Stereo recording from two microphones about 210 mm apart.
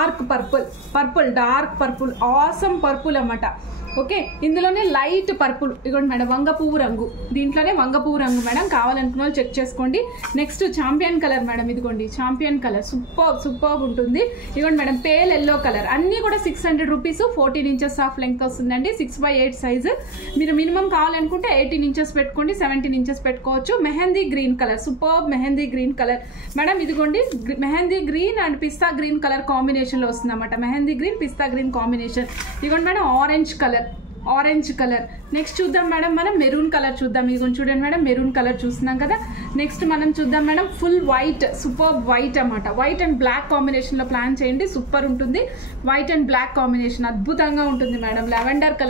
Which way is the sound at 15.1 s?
45° left (ahead or behind).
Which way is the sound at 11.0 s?
50° left (ahead or behind).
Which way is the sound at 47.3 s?
55° left (ahead or behind).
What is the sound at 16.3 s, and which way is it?
A woman's voice, 45° left (ahead or behind).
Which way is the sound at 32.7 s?
45° left (ahead or behind).